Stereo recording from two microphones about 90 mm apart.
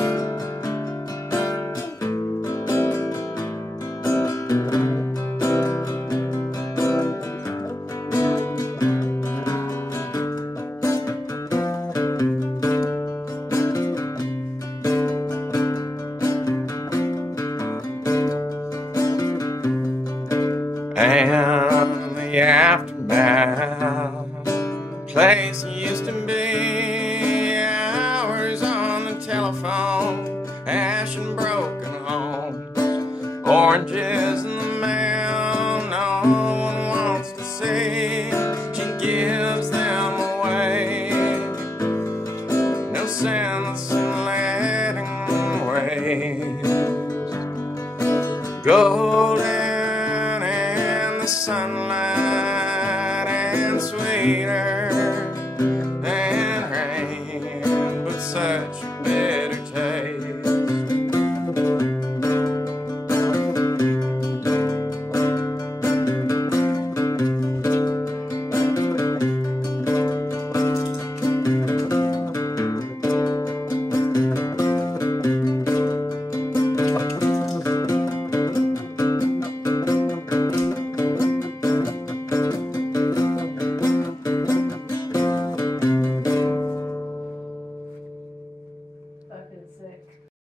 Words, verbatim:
And the aftermath, the place used to be, hours on the telephone, ash and broken homes, oranges in the mail no one wants to see. She gives them away, no sense in letting them waste. Golden sunlight and sweeter than rain, but such a bitter taste. Sick.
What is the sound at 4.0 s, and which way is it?
Music, 40° left (ahead or behind).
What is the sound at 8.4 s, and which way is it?
Music, 40° left (ahead or behind).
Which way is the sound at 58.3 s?
15° right (ahead or behind).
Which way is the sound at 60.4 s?
45° left (ahead or behind).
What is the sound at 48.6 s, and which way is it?
Music, 5° right (ahead or behind).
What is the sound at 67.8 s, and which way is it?
Music, 40° left (ahead or behind).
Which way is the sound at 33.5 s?
15° right (ahead or behind).